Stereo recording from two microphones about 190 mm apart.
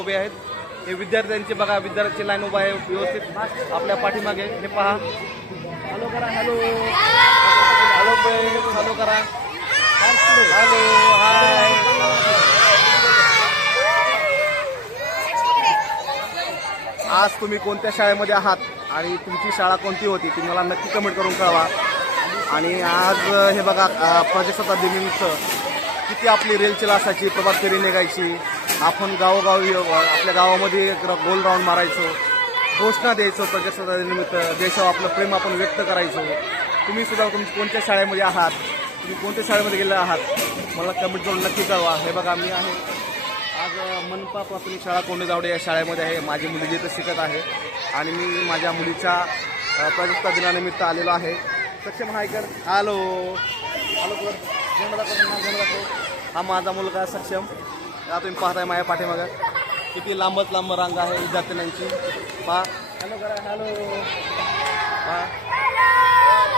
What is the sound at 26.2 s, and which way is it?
Speech, 20° left (ahead or behind).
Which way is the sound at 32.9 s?
15° left (ahead or behind).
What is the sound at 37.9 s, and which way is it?
Speech, 10° left (ahead or behind).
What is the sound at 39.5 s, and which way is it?
Speech, 10° left (ahead or behind).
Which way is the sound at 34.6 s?
15° left (ahead or behind).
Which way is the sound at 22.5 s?
15° left (ahead or behind).